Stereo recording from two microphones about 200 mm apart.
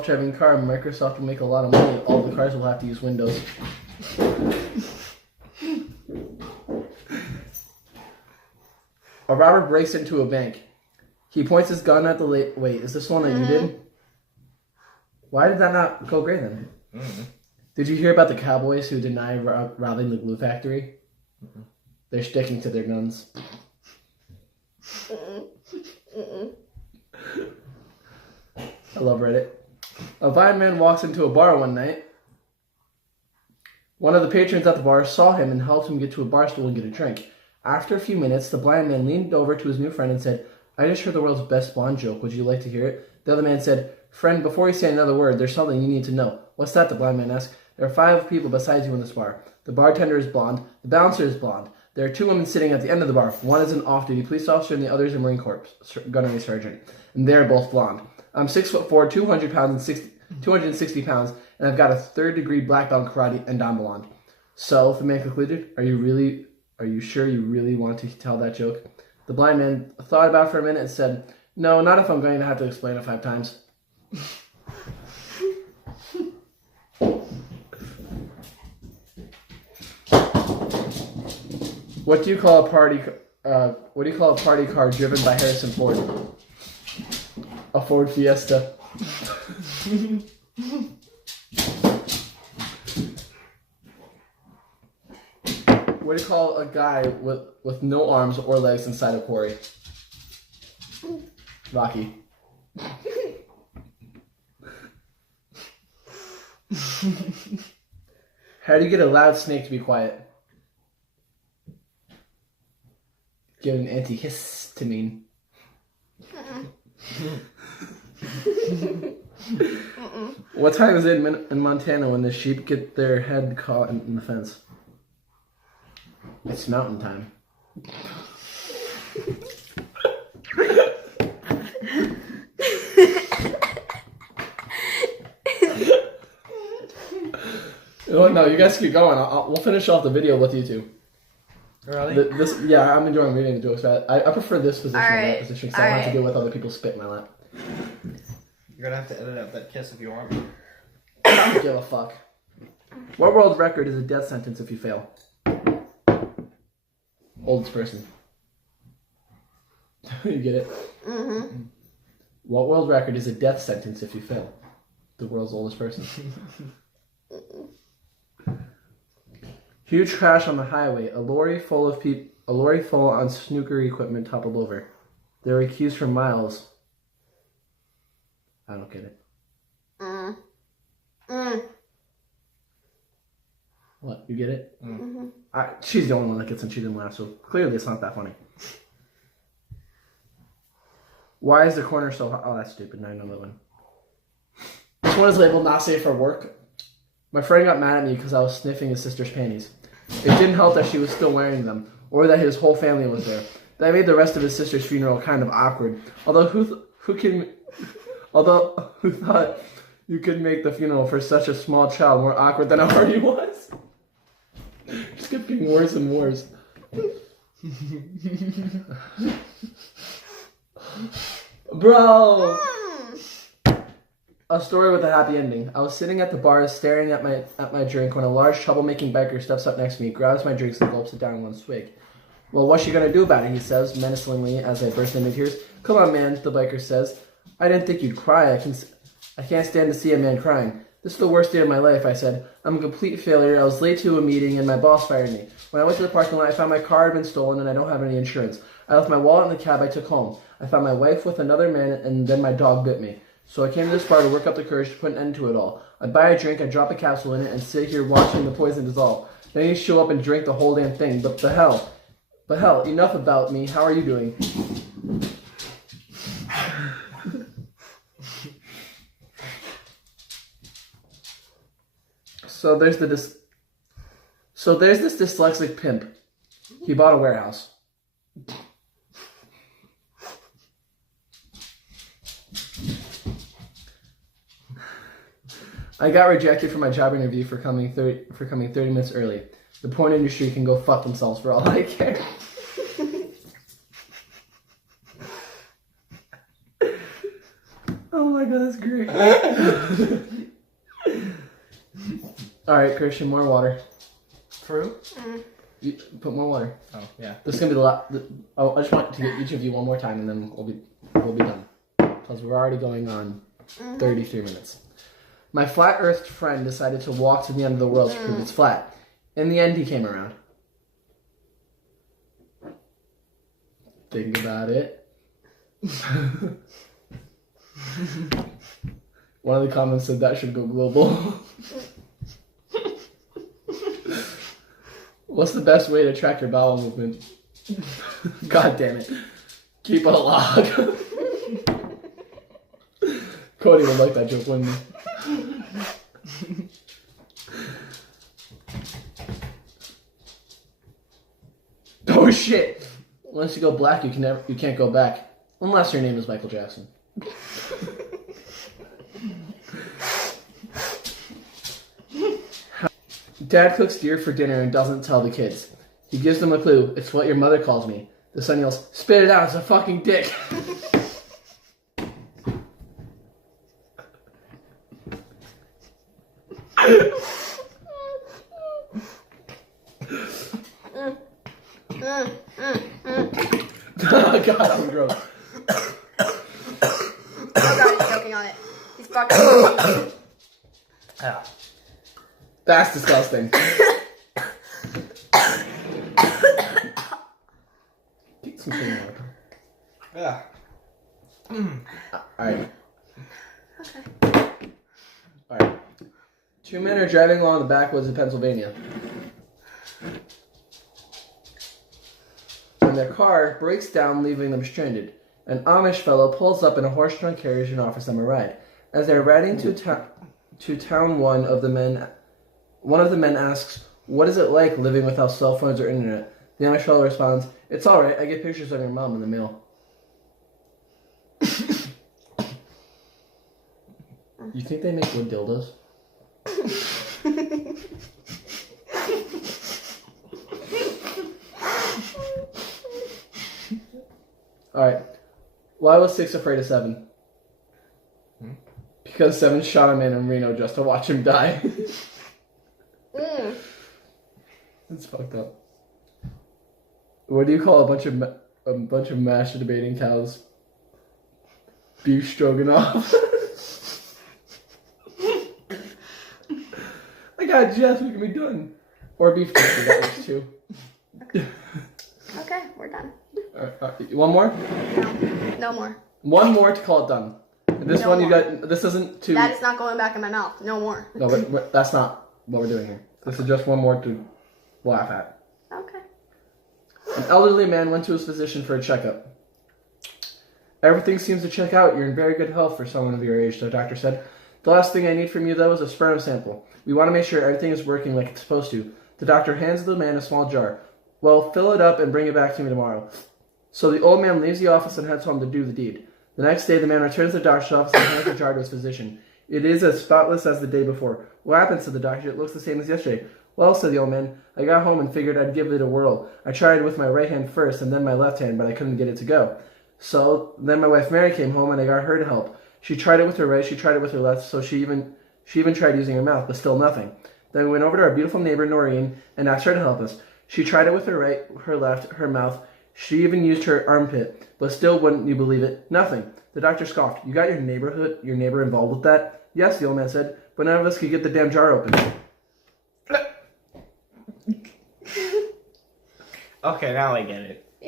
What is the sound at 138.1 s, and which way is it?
Speech, 50° right (ahead or behind).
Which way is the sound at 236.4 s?
90° right.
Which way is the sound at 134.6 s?
10° left (ahead or behind).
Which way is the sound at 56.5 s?
75° right (ahead or behind).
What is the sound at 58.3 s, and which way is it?
Speech, 65° right (ahead or behind).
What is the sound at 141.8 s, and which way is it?
Speech, 30° right (ahead or behind).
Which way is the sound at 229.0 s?
75° right (ahead or behind).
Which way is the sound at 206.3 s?
90° right.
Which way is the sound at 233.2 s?
60° right (ahead or behind).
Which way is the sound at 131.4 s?
10° left (ahead or behind).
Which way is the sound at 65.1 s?
55° right (ahead or behind).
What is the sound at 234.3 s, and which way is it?
Speech, 70° right (ahead or behind).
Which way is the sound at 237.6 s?
60° right (ahead or behind).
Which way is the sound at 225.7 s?
60° right (ahead or behind).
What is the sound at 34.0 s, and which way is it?
Speech, 60° right (ahead or behind).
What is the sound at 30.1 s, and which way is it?
Speech, 75° right (ahead or behind).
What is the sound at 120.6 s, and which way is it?
Speech, 65° right (ahead or behind).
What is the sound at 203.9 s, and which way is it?
Speech, 60° right (ahead or behind).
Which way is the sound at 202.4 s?
90° right.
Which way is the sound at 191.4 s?
65° right (ahead or behind).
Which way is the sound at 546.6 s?
10° right (ahead or behind).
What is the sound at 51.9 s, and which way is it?
Speech, 55° right (ahead or behind).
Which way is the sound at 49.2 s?
70° right (ahead or behind).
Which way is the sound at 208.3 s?
90° right.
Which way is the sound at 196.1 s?
65° right (ahead or behind).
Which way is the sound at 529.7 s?
50° right (ahead or behind).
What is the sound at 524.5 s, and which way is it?
Speech, 60° right (ahead or behind).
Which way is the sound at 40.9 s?
90° right.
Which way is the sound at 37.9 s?
70° right (ahead or behind).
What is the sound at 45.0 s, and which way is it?
Speech, 75° right (ahead or behind).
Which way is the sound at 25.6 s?
20° right (ahead or behind).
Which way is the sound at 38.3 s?
55° right (ahead or behind).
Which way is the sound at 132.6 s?
10° left (ahead or behind).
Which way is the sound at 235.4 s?
55° right (ahead or behind).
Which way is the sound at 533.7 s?
55° right (ahead or behind).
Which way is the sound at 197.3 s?
60° right (ahead or behind).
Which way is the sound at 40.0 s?
70° right (ahead or behind).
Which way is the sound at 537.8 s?
50° right (ahead or behind).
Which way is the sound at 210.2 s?
60° right (ahead or behind).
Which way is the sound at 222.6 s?
10° left (ahead or behind).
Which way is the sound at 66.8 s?
60° right (ahead or behind).